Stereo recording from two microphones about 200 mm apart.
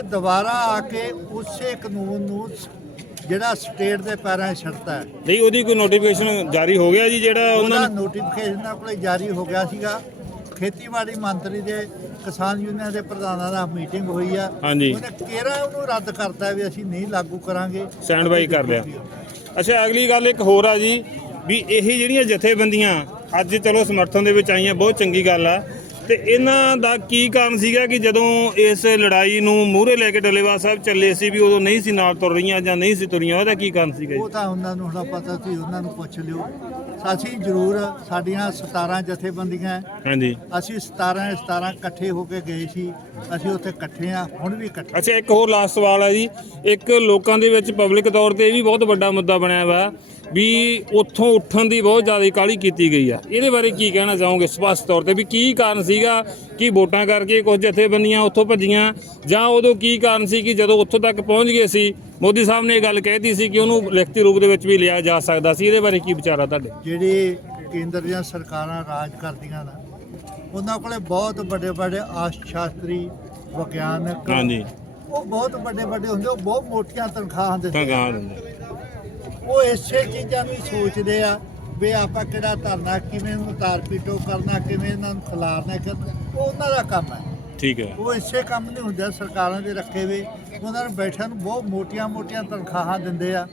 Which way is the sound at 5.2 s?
30° left (ahead or behind).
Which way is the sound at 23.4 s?
35° left (ahead or behind).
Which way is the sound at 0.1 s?
Centre (ahead or behind).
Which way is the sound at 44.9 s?
35° left (ahead or behind).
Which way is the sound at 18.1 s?
30° left (ahead or behind).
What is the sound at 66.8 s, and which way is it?
A man's voice, centre (ahead or behind).